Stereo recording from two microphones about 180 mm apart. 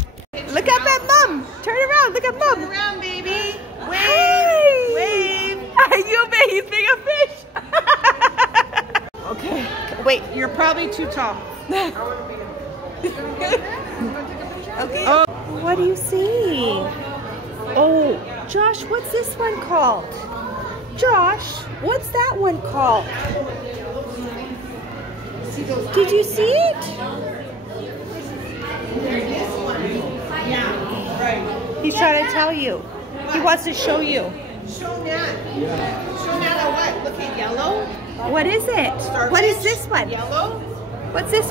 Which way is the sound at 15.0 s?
30° right (ahead or behind).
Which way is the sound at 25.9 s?
35° right (ahead or behind).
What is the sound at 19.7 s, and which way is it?
A woman's voice, 20° right (ahead or behind).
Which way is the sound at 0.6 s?
10° right (ahead or behind).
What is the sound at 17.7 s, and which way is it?
Speech, 50° right (ahead or behind).